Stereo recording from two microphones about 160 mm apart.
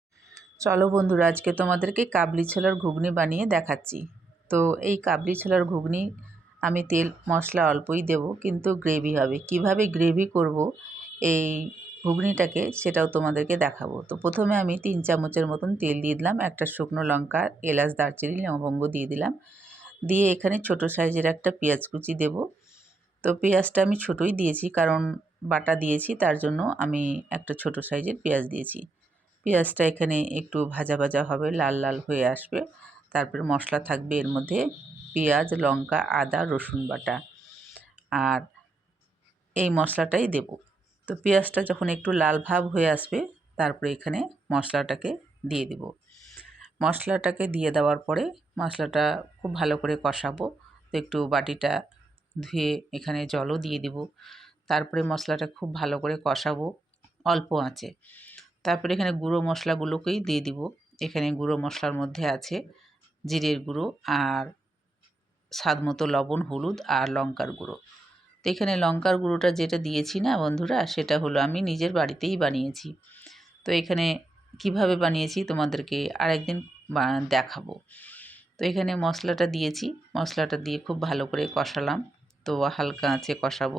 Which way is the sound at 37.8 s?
10° left (ahead or behind).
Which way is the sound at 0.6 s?
15° right (ahead or behind).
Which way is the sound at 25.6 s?
10° right (ahead or behind).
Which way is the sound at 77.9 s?
10° left (ahead or behind).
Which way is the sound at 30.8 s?
10° left (ahead or behind).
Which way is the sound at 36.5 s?
10° right (ahead or behind).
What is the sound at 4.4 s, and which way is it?
Speech, 15° right (ahead or behind).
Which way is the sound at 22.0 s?
10° right (ahead or behind).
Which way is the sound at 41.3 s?
10° left (ahead or behind).